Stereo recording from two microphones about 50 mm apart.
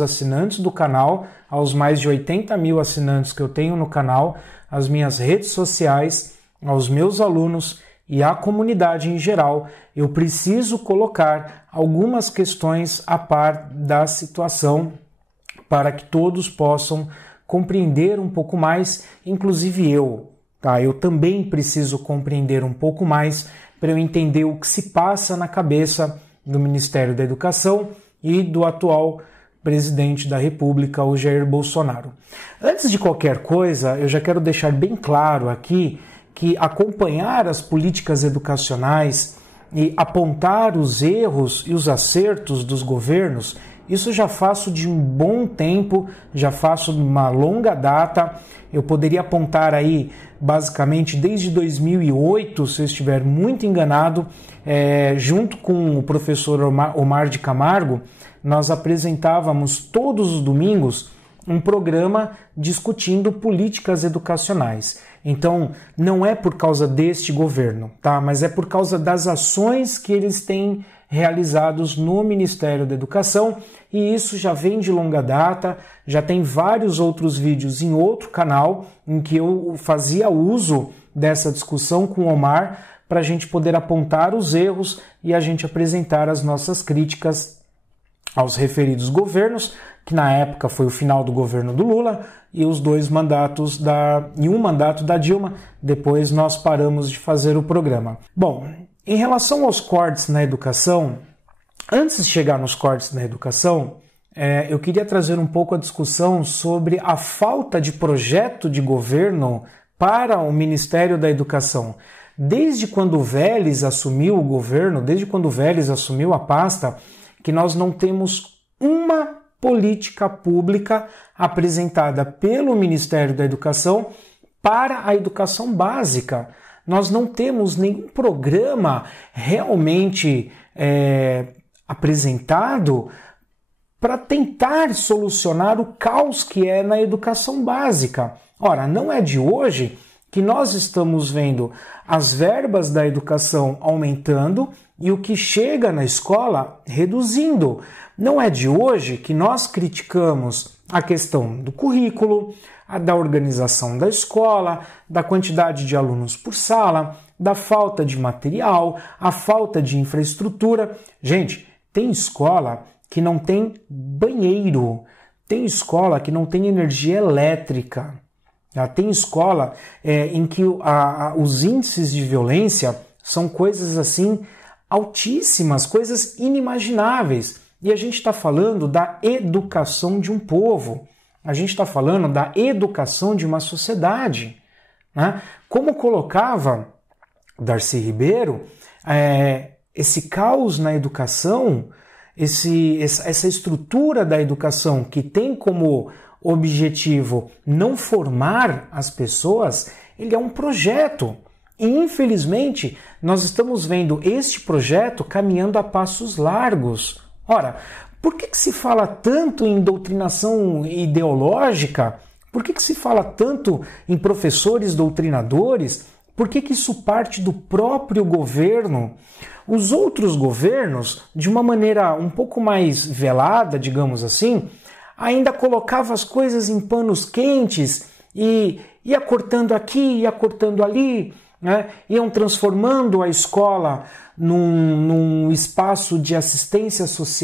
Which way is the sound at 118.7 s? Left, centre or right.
Right.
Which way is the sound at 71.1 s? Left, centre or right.
Right.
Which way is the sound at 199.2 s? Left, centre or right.
Right.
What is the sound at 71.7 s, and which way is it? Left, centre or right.
Speech, right.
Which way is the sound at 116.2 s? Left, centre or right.
Right.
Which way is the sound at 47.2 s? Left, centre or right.
Right.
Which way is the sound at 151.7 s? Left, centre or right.
Right.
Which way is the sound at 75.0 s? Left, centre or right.
Right.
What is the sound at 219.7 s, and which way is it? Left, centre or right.
Speech, right.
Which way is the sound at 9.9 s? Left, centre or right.
Right.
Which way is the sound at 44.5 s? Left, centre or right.
Right.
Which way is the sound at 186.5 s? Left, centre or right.
Right.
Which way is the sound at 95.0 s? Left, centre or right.
Right.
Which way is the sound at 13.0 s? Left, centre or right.
Right.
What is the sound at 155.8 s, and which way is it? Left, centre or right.
Speech, right.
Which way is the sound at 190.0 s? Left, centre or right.
Right.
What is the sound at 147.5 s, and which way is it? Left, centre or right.
Speech, right.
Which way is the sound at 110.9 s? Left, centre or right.
Right.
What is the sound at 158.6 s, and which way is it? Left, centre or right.
Speech, right.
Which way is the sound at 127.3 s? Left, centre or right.
Right.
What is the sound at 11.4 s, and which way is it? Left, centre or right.
A man's voice, right.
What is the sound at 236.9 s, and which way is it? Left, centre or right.
Speech, right.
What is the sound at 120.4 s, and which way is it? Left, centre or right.
Speech, right.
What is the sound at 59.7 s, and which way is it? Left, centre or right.
Speech, right.